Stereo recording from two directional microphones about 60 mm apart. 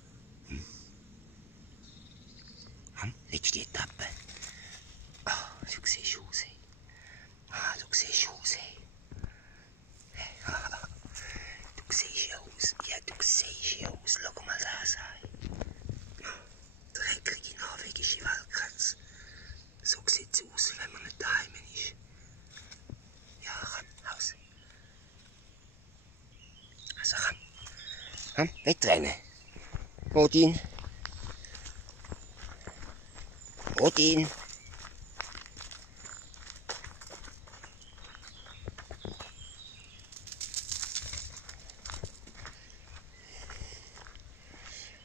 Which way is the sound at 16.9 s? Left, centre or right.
Right.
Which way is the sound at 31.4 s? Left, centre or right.
Right.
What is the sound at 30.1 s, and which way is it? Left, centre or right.
Speech, right.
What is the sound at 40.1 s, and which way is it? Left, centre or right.
Bird flight, right.